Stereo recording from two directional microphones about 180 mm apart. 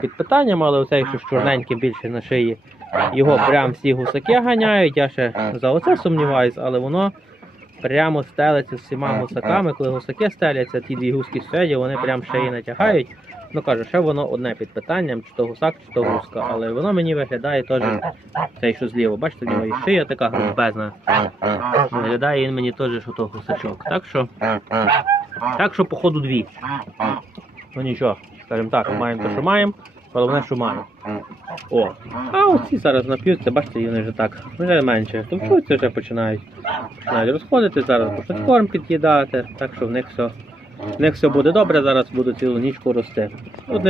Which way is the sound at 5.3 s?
15° right (ahead or behind).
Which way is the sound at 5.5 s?
Centre (ahead or behind).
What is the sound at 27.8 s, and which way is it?
Speech, 10° right (ahead or behind).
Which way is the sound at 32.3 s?
Centre (ahead or behind).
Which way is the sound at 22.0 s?
Centre (ahead or behind).